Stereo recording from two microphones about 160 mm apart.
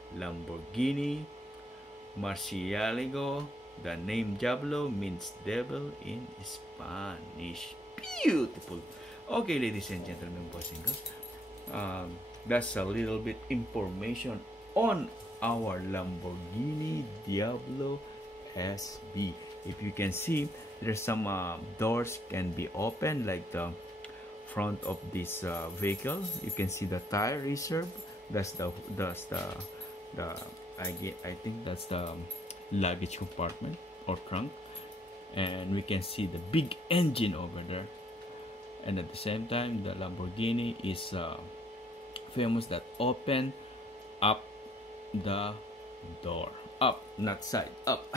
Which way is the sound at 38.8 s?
40° left (ahead or behind).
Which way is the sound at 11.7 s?
10° left (ahead or behind).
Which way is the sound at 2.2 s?
Centre (ahead or behind).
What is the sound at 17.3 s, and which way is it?
Music, 20° left (ahead or behind).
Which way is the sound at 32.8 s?
45° left (ahead or behind).